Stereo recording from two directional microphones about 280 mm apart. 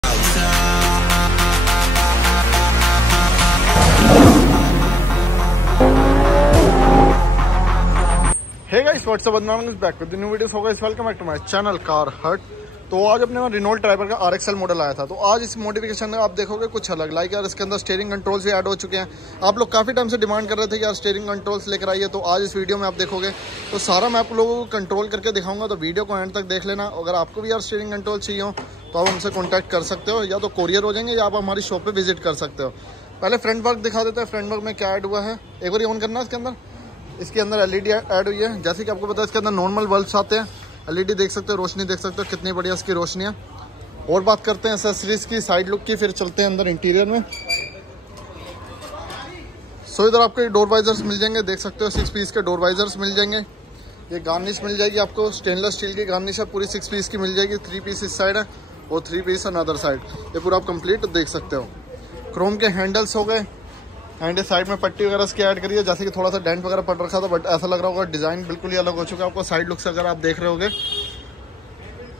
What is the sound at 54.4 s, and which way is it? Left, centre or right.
A man's voice, right.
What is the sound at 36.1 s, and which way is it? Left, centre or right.
A man's voice, centre.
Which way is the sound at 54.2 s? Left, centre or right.
Centre.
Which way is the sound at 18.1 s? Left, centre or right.
Centre.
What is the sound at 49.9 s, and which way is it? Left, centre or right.
A man's voice, centre.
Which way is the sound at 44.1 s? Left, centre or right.
Centre.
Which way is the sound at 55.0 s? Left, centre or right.
Centre.